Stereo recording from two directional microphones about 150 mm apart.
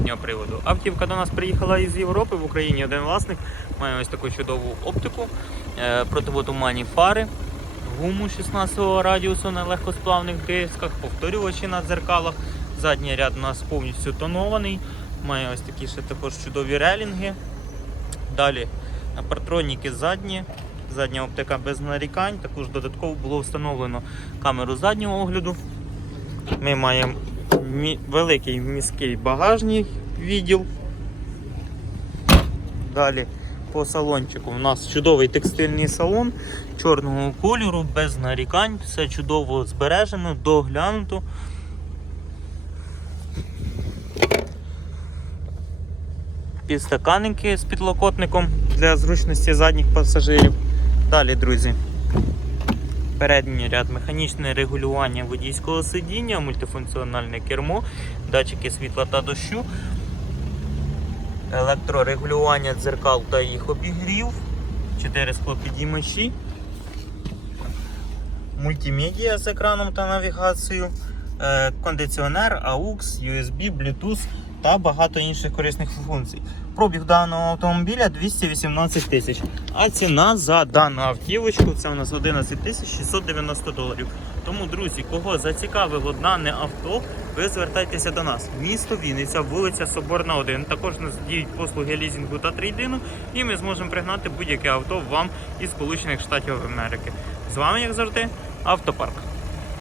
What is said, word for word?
приводу. Автівка до нас приїхала із Європи, в Україні один власник має ось таку чудову оптику, противотуманні фари, гуму шістнадцятого радіусу на легкосплавних дисках, повторювачі на дзеркалах. Задній ряд у нас повністю тонований, має ось такі ще також чудові релінги. Далі партроніки задні, задня оптика без нарікань, також додатково було встановлено камеру заднього огляду. Ми маємо великий міський багажний відділ. Далі по салончику у нас чудовий текстильний салон чорного кольору, без нарікань, все чудово збережено, доглянуто. Підстаканники з підлокотником для зручності задніх пасажирів. Далі, друзі, передній ряд, механічне регулювання водійського сидіння, мультифункціональне кермо, датчики світла та дощу, електрорегулювання дзеркал та їх обігрів, чотири склопідіймачі, мультимедіа з екраном та навігацією, кондиціонер, аукс, ю ес бі, Bluetooth та багато інших корисних функцій. Пробіг даного автомобіля двісті вісімнадцять тисяч, а ціна за дану автівочку це у нас одинадцять тисяч шістсот дев'яносто доларів. Тому, друзі, кого зацікавило дане авто, ви звертайтеся до нас. Місто Вінниця, вулиця Соборна, один. Також у нас діють послуги лізінгу та трейдину, і ми зможемо пригнати будь-яке авто вам із Сполучених Штатів Америки. З вами, як завжди, Автопарк.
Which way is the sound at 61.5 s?
25° left (ahead or behind).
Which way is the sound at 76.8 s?
25° left (ahead or behind).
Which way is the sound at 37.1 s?
5° left (ahead or behind).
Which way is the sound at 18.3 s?
Centre (ahead or behind).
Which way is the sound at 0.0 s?
10° left (ahead or behind).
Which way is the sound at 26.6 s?
20° left (ahead or behind).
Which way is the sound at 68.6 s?
25° left (ahead or behind).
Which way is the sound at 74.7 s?
60° left (ahead or behind).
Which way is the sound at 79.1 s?
90° left.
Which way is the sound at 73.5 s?
35° left (ahead or behind).